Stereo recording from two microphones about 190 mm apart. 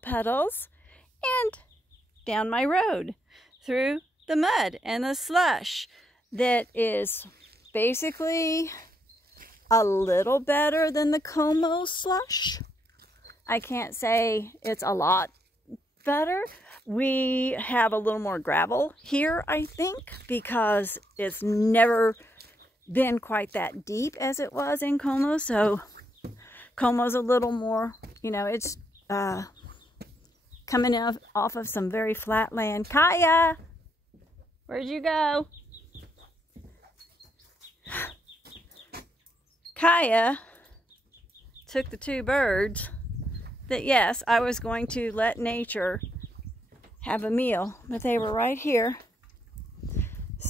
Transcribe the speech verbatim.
puddles and down my road through the mud and the slush that is basically a little better than the Como slush. I can't say it's a lot better. We have a little more gravel here, I think, because it's never been quite that deep as it was in Como. So Como's a little more, you know, it's uh, coming off, off of some very flat land. Kaya, where'd you go? Kaya took the two birds that, yes, I was going to let nature have a meal, but they were right here.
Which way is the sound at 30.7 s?
20° left (ahead or behind).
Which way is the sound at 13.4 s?
10° left (ahead or behind).